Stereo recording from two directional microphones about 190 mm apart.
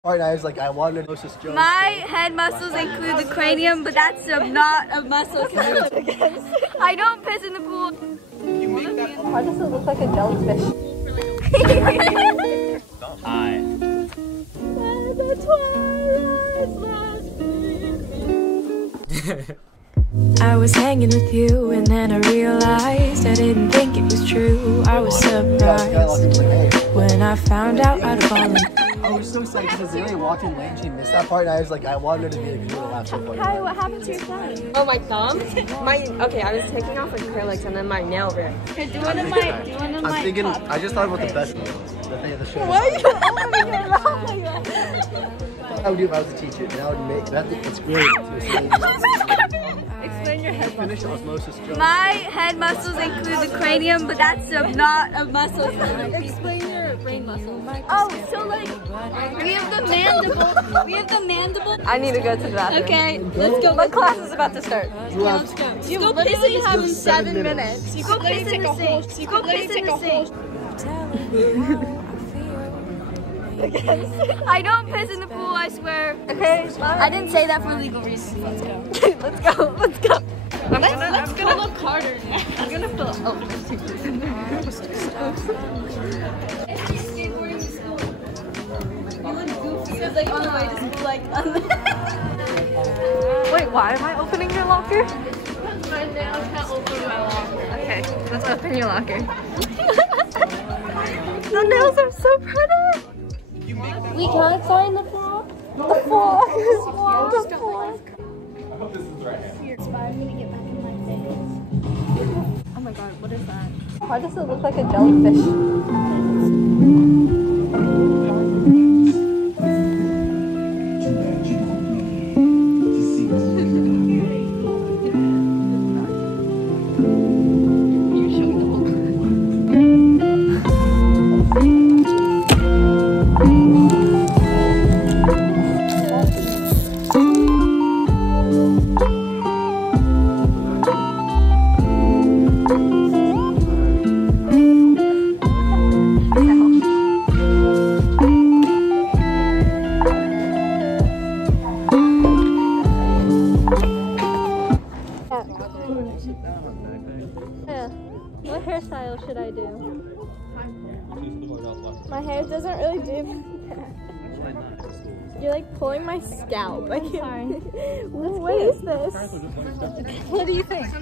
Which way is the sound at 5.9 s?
40° right (ahead or behind).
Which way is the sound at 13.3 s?
Centre (ahead or behind).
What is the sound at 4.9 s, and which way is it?
Speech, 30° left (ahead or behind).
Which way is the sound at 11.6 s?
10° left (ahead or behind).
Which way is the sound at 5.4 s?
10° left (ahead or behind).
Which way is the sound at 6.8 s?
5° right (ahead or behind).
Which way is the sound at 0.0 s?
20° left (ahead or behind).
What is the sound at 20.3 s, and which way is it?
A woman's voice, centre (ahead or behind).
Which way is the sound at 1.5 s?
5° right (ahead or behind).